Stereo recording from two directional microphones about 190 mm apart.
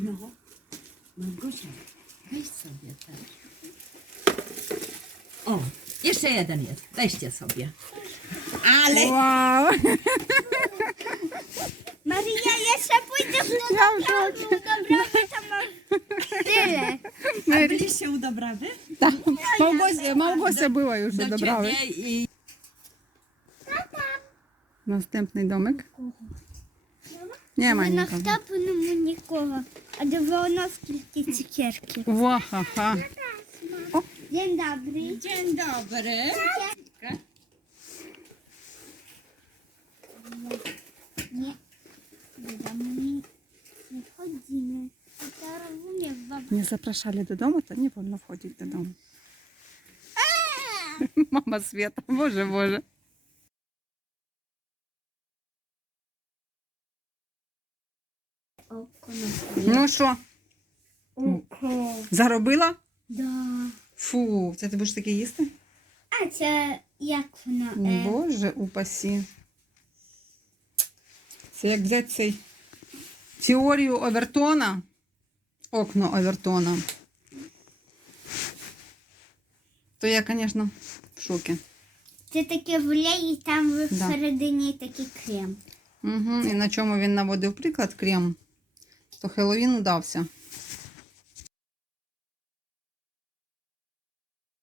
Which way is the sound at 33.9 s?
15° right (ahead or behind).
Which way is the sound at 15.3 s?
5° right (ahead or behind).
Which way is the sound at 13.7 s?
15° right (ahead or behind).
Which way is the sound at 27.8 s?
Centre (ahead or behind).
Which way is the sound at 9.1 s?
10° left (ahead or behind).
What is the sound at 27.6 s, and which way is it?
Speech, 20° right (ahead or behind).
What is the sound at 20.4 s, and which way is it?
Speech, 15° right (ahead or behind).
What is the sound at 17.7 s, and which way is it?
A woman's voice, 40° right (ahead or behind).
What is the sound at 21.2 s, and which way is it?
Speech, 25° right (ahead or behind).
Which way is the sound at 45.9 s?
20° right (ahead or behind).